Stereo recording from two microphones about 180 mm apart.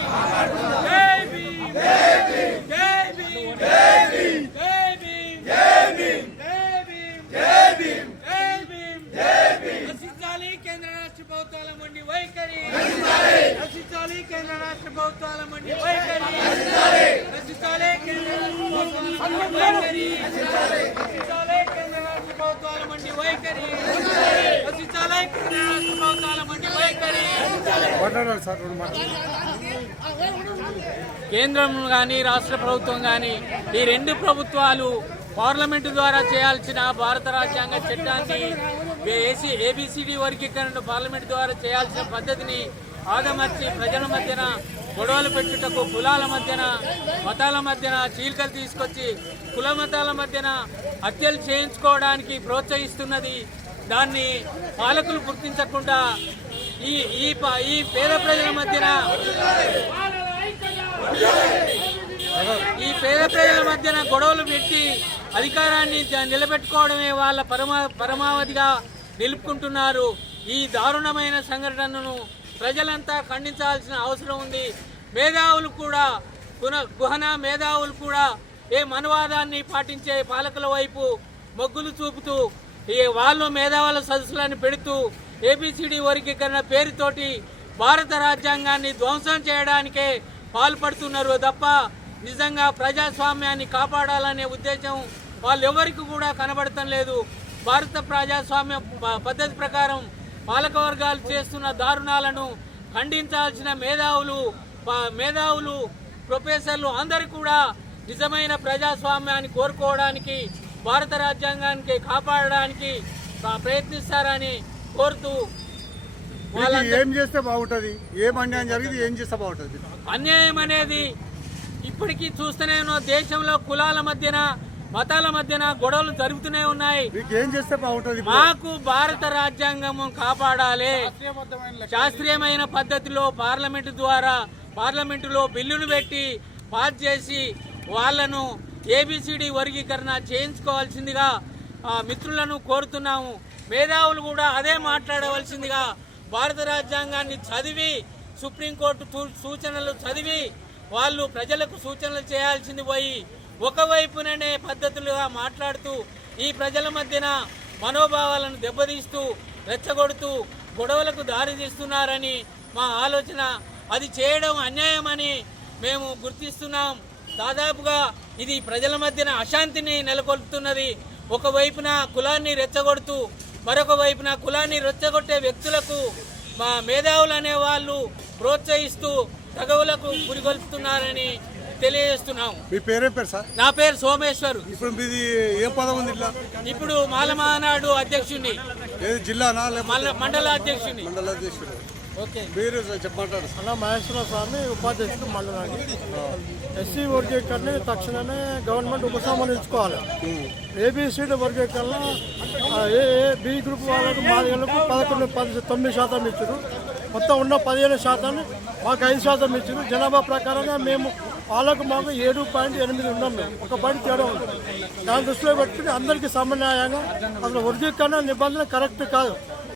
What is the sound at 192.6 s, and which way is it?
Speech, centre (ahead or behind).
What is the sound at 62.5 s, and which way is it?
A man's voice, 5° right (ahead or behind).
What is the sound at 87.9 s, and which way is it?
A man's voice, centre (ahead or behind).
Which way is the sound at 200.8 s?
5° right (ahead or behind).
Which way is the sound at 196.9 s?
5° right (ahead or behind).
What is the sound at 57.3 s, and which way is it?
A man's voice, 5° right (ahead or behind).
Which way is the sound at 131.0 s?
30° left (ahead or behind).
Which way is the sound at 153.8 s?
5° right (ahead or behind).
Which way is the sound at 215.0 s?
Centre (ahead or behind).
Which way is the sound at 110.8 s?
5° right (ahead or behind).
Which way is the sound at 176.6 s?
5° right (ahead or behind).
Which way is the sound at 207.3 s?
Centre (ahead or behind).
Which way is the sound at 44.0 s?
5° right (ahead or behind).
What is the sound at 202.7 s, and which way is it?
Speech, 5° right (ahead or behind).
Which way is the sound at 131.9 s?
5° right (ahead or behind).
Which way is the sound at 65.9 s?
5° right (ahead or behind).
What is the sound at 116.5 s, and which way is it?
A man's voice, centre (ahead or behind).